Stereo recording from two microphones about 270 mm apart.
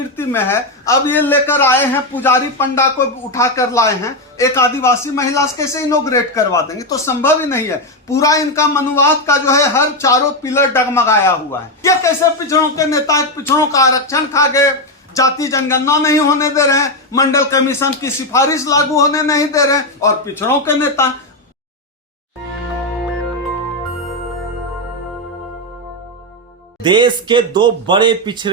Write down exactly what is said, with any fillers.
में है। अब ये लेकर आए हैं पुजारी पंडा को उठा कर लाए हैं, एक आदिवासी महिला से कैसे इनोग्रेट करवा देंगे, तो संभव ही नहीं है। पूरा इनका मनुवाद का जो है हर चारों पिलर डगमगाया हुआ है। ये कैसे पिछड़ों के नेता पिछड़ों का आरक्षण खा गए, जाति जनगणना नहीं होने दे रहे हैं, मंडल कमीशन की सिफारिश लागू होने नहीं दे रहे हैं, और पिछड़ों के नेता। देश के दो बड़े पिछड़े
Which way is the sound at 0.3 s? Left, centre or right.
Centre.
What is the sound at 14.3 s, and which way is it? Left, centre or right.
A man's voice, centre.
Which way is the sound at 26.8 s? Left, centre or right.
Centre.